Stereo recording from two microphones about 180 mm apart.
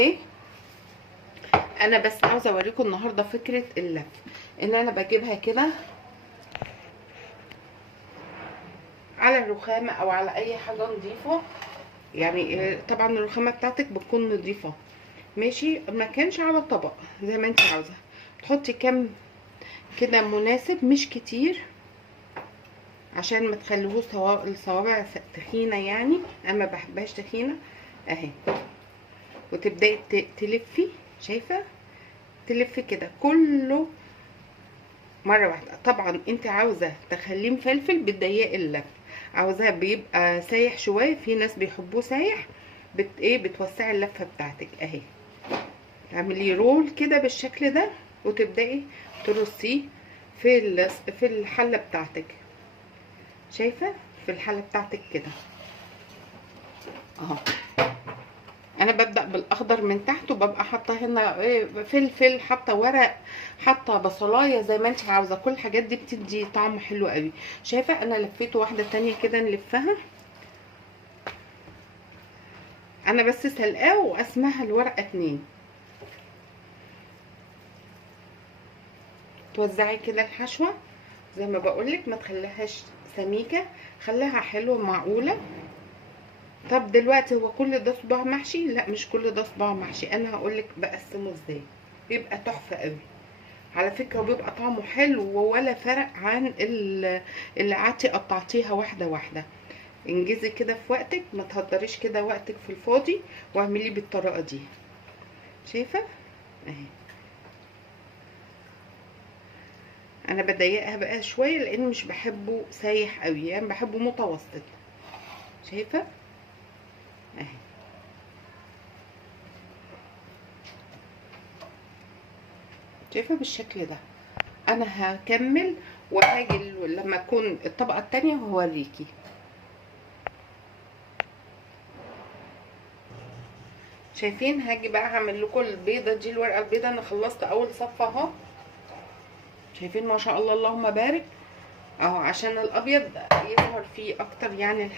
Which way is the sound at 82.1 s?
65° left (ahead or behind).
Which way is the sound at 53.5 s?
50° left (ahead or behind).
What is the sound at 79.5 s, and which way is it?
A woman's voice, 30° left (ahead or behind).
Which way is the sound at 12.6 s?
45° left (ahead or behind).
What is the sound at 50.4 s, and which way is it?
Speech, 50° left (ahead or behind).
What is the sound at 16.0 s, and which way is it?
A woman's voice, 50° left (ahead or behind).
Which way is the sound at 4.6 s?
20° left (ahead or behind).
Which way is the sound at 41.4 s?
50° left (ahead or behind).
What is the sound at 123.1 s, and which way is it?
A woman's voice, 30° left (ahead or behind).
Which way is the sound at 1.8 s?
45° left (ahead or behind).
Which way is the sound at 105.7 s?
50° left (ahead or behind).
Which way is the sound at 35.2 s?
55° left (ahead or behind).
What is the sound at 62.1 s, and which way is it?
A woman's voice, 35° left (ahead or behind).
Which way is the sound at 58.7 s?
30° left (ahead or behind).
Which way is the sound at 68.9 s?
50° left (ahead or behind).